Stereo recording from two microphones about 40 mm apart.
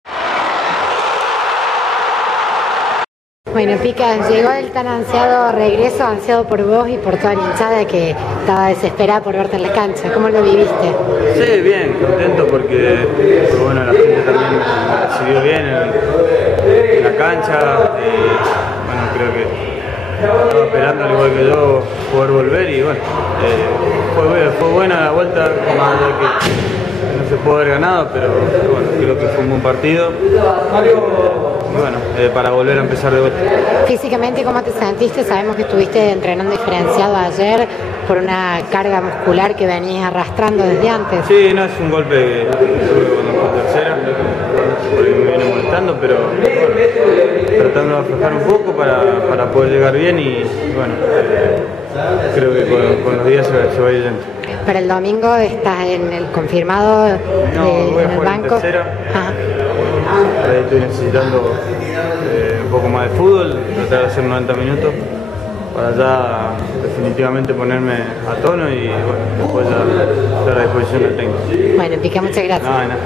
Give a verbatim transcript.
Bueno, Pica, llegó el tan ansiado regreso, ansiado por vos y por toda la hinchada que estaba desesperada por verte en la cancha. ¿Cómo lo viviste? Sí, bien, contento porque bueno, la gente también me recibió bien en, en la cancha. Y, bueno, creo que estaba esperando al igual que yo poder volver y bueno, eh, fue, fue buena la vuelta, más allá que no se pudo haber ganado, pero bueno, creo que fue un buen partido. Y bueno, eh, para volver a empezar de vuelta. Físicamente, ¿cómo te sentiste? Sabemos que estuviste entrenando diferenciado ayer por una carga muscular que venías arrastrando desde antes. Sí, no es un golpe que tuve cuando fue tercera, porque me viene molestando, pero bueno, tratando de aflojar un poco para, para poder llegar bien y bueno, eh, creo que con, con los días se, se va a ir yendo. Para el domingo estás en el confirmado no, de, voy a en el banco. En tercera. Ajá. Ahí estoy necesitando eh, un poco más de fútbol, tratar de hacer noventa minutos para ya definitivamente ponerme a tono y bueno, después ya estar a disposición del técnico. Bueno, Pica, muchas gracias. No, no.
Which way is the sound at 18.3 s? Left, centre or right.
Centre.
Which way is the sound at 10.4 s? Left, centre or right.
Centre.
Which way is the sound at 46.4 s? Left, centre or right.
Centre.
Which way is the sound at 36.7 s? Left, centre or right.
Centre.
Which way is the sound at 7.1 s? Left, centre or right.
Centre.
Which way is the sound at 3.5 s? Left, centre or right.
Centre.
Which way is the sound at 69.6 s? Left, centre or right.
Centre.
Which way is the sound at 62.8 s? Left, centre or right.
Centre.